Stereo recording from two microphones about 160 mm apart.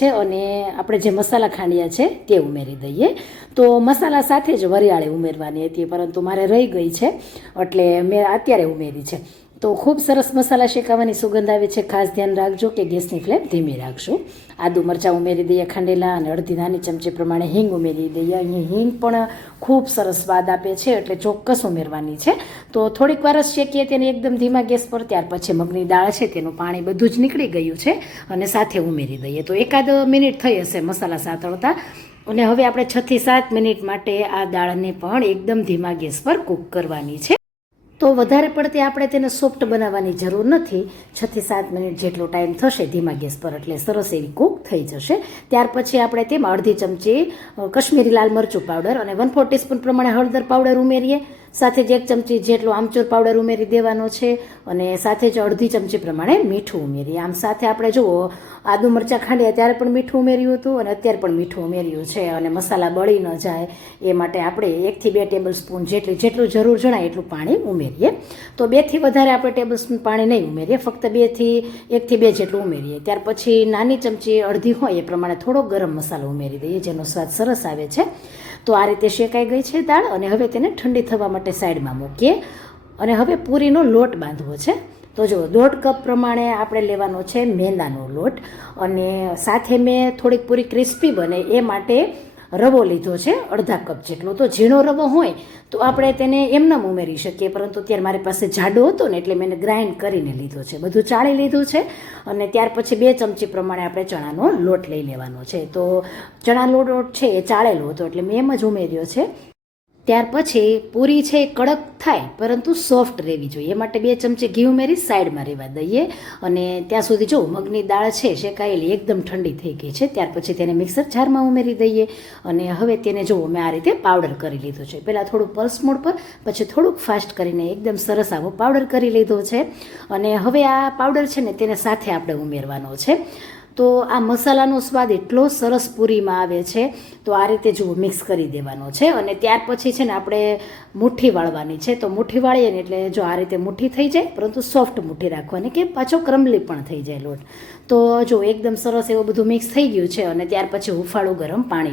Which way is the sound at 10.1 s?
5° left (ahead or behind).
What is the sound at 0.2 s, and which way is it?
A woman's voice, 10° left (ahead or behind).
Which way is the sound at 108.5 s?
10° left (ahead or behind).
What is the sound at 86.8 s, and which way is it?
A woman's voice, 10° left (ahead or behind).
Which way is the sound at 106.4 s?
10° left (ahead or behind).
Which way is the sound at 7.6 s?
10° left (ahead or behind).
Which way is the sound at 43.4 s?
10° left (ahead or behind).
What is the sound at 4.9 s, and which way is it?
A woman's voice, 5° left (ahead or behind).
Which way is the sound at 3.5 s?
5° left (ahead or behind).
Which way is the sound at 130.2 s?
5° left (ahead or behind).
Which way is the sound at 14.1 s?
15° right (ahead or behind).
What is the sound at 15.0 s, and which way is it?
A woman's voice, 10° left (ahead or behind).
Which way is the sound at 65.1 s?
15° left (ahead or behind).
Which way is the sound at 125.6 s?
5° left (ahead or behind).